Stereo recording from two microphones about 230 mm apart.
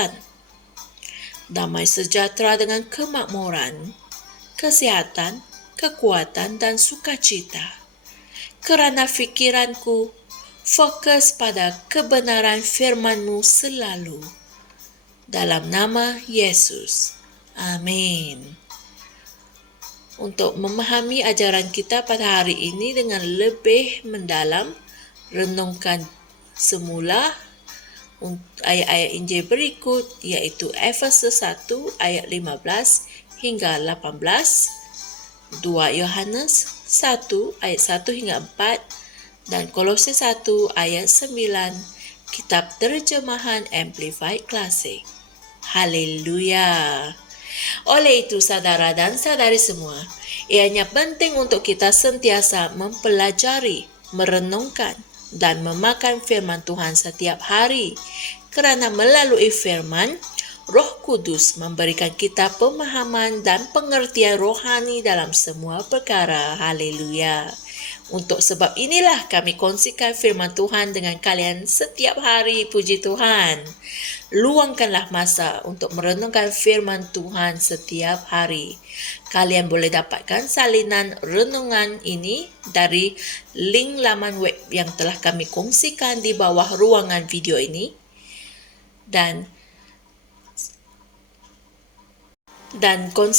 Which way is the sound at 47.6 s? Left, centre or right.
Left.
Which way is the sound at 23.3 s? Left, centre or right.
Left.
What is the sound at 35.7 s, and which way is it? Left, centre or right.
Speech, left.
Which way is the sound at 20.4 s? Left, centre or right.
Left.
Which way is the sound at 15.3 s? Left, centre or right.
Left.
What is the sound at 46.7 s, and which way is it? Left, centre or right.
Music, left.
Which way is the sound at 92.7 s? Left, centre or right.
Left.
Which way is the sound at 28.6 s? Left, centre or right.
Left.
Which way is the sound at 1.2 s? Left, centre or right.
Left.